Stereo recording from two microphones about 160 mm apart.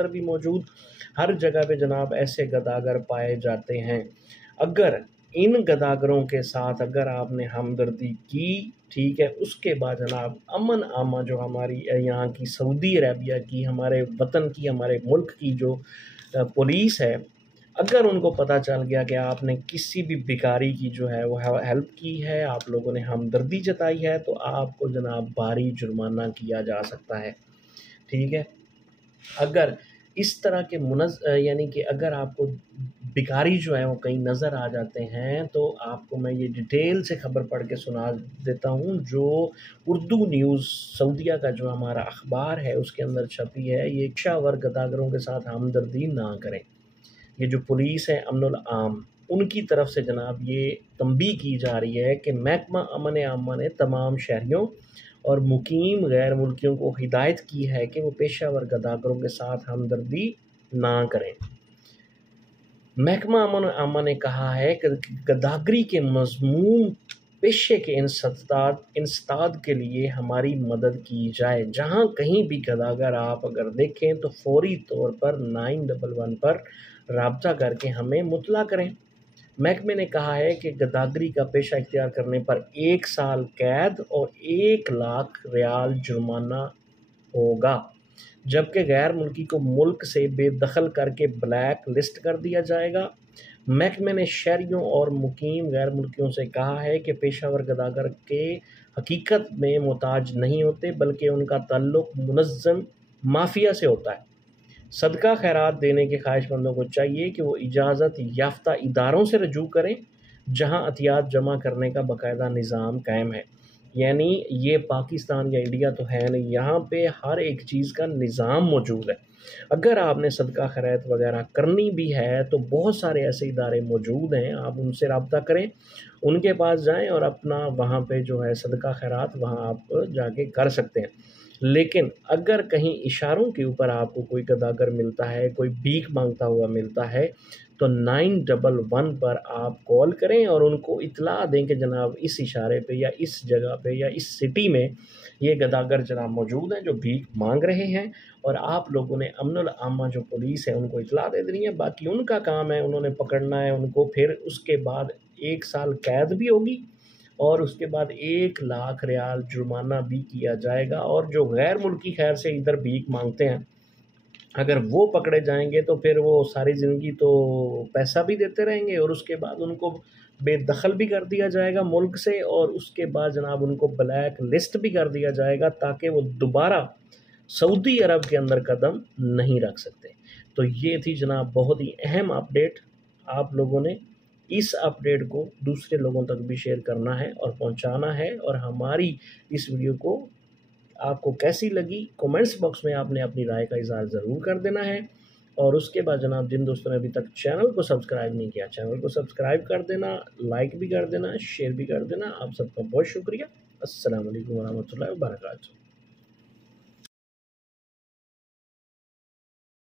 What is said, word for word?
भी मौजूद। हर जगह पे जनाब ऐसे गदागर पाए जाते हैं। अगर इन गदागरों के साथ अगर आपने हमदर्दी की, ठीक है, उसके बाद जनाब अमन आमा जो हमारी यहाँ की सऊदी अरबिया की, हमारे वतन की, हमारे मुल्क की जो पुलिस है, अगर उनको पता चल गया कि आपने किसी भी भिखारी की जो है वो हेल्प की है, आप लोगों ने हमदर्दी जताई है, तो आपको जनाब भारी जुर्माना किया जा सकता है, ठीक है। अगर इस तरह के मुनज़ यानी कि अगर आपको भिखारी जो है वो कहीं नज़र आ जाते हैं, तो आपको मैं ये डिटेल से खबर पढ़ के सुना देता हूँ, जो उर्दू न्यूज़ सऊदीया का जो हमारा अखबार है उसके अंदर छपी है। ये पेशावर गदागरों के साथ हमदर्दी ना करें। ये जो पुलिस है अमनुल आम, उनकी तरफ से जनाब ये तंबीह की जा रही है कि महकमा अमन आमा ने तमाम शहरियों और मुकीम गैर मुल्कियों को हिदायत की है कि वो पेशावर गदागरों के साथ हमदर्दी ना करें। महकमा अमन आमा ने कहा है कि गदागरी के मज़मूम पेशे के इंसदाद इंसदाद के लिए हमारी मदद की जाए। जहां कहीं भी गदागर आप अगर देखें तो फौरी तौर पर नाइन डबल वन पर राब्ता करके हमें मुतला करें। महकमे ने कहा है कि गदागरी का पेशा इख्तियार करने पर एक साल कैद और एक लाख रियाल जुर्माना होगा, जबकि गैर मुल्की को मुल्क से बेदखल करके ब्लैक लिस्ट कर दिया जाएगा। महकमे ने शहरियों और मुकीम गैर मुल्कियों से कहा है कि पेशावर गदागर के हकीकत में मोहताज नहीं होते, बल्कि उनका ताल्लुक मुनज़्ज़म माफिया से होता है। सदका खैरात देने के ख्वाहिशमंदों को चाहिए कि वो इजाज़त याफ्ता इदारों से रजू करें, जहां अतियात जमा करने का बाकायदा निज़ाम कायम है। यानी ये पाकिस्तान या इंडिया तो है नहीं, यहाँ पे हर एक चीज़ का निज़ाम मौजूद है। अगर आपने सदका खैरात वगैरह करनी भी है तो बहुत सारे ऐसे इदारे मौजूद हैं, आप उनसे रब्ता करें, उनके पास जाएं और अपना वहाँ पे जो है सदका खैरात वहाँ आप जाके कर सकते हैं। लेकिन अगर कहीं इशारों के ऊपर आपको कोई गदागर मिलता है, कोई भीख मांगता हुआ मिलता है, तो नाइन डबल वन पर आप कॉल करें और उनको इतला दें कि जनाब इस इशारे पे या इस जगह पे या इस सिटी में ये गदागर जनाब मौजूद हैं जो भीख मांग रहे हैं, और आप लोगों ने अमनुल आमा जो पुलिस है उनको इतला दे देनी है। बाकी उनका काम है, उन्होंने पकड़ना है उनको, फिर उसके बाद एक साल कैद भी होगी और उसके बाद एक लाख रियाल जुर्माना भी किया जाएगा। और जो गैर मुल्की खैर से इधर भीख मांगते हैं, अगर वो पकड़े जाएंगे तो फिर वो सारी ज़िंदगी तो पैसा भी देते रहेंगे और उसके बाद उनको बेदखल भी कर दिया जाएगा मुल्क से, और उसके बाद जनाब उनको ब्लैक लिस्ट भी कर दिया जाएगा ताकि वो दोबारा सऊदी अरब के अंदर कदम नहीं रख सकते। तो ये थी जनाब बहुत ही अहम अपडेट। आप लोगों ने इस अपडेट को दूसरे लोगों तक भी शेयर करना है और पहुंचाना है। और हमारी इस वीडियो को आपको कैसी लगी कमेंट्स बॉक्स में आपने अपनी राय का इज़हार ज़रूर कर देना है। और उसके बाद जनाब जिन दोस्तों ने अभी तक चैनल को सब्सक्राइब नहीं किया, चैनल को सब्सक्राइब कर देना, लाइक भी कर देना, शेयर भी कर देना। आप सबका बहुत शुक्रिया। अस्सलाम वालेकुम वरहमतुल्लाहि वबरकातुहू।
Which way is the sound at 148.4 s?
20° right (ahead or behind).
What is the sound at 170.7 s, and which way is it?
Speech, centre (ahead or behind).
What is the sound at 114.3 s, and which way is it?
Speech, 20° right (ahead or behind).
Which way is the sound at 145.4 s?
20° right (ahead or behind).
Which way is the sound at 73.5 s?
Centre (ahead or behind).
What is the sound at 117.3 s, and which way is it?
Speech, 20° right (ahead or behind).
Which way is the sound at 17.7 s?
15° right (ahead or behind).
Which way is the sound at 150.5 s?
5° right (ahead or behind).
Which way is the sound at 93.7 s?
5° right (ahead or behind).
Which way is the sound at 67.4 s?
5° right (ahead or behind).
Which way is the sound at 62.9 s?
5° right (ahead or behind).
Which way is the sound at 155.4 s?
5° right (ahead or behind).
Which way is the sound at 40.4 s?
25° right (ahead or behind).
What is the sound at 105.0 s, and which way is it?
Speech, centre (ahead or behind).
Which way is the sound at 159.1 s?
5° right (ahead or behind).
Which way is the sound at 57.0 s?
Centre (ahead or behind).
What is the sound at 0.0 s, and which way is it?
Speech, 5° right (ahead or behind).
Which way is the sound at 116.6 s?
10° right (ahead or behind).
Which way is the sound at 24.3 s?
20° right (ahead or behind).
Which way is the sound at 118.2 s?
5° right (ahead or behind).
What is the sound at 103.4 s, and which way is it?
Speech, 5° right (ahead or behind).